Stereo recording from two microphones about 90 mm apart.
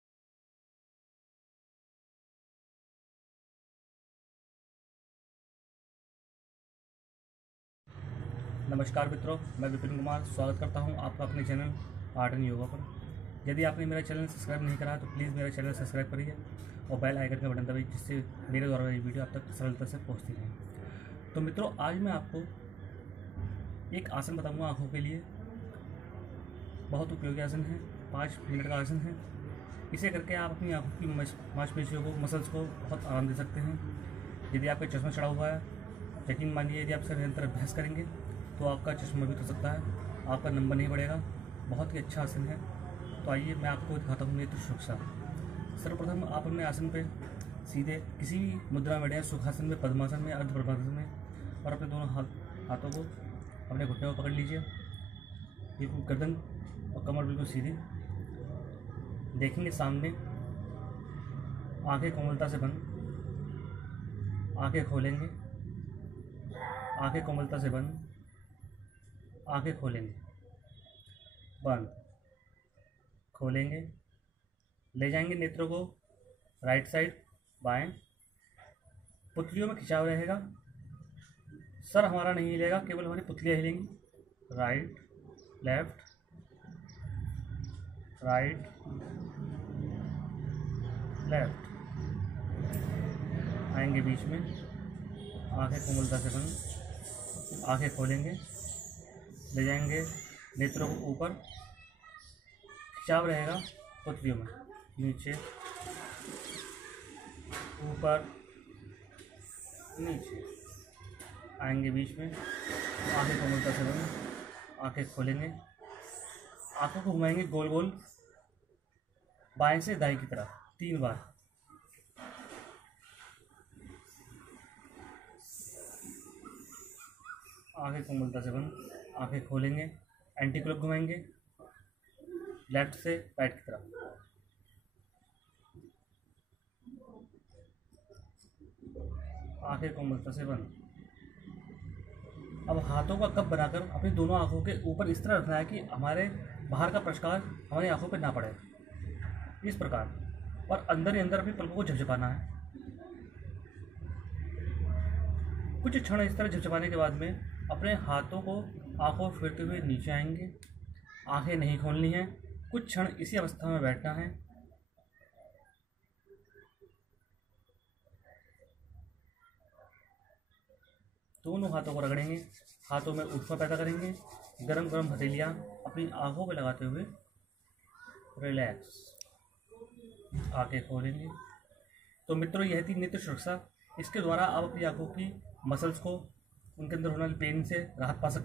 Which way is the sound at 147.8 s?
20° left (ahead or behind).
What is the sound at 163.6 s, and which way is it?
A man's voice, 15° left (ahead or behind).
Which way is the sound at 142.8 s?
15° left (ahead or behind).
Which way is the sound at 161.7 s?
20° left (ahead or behind).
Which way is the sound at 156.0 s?
20° left (ahead or behind).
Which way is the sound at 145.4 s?
25° left (ahead or behind).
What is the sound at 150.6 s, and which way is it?
A man's voice, 15° left (ahead or behind).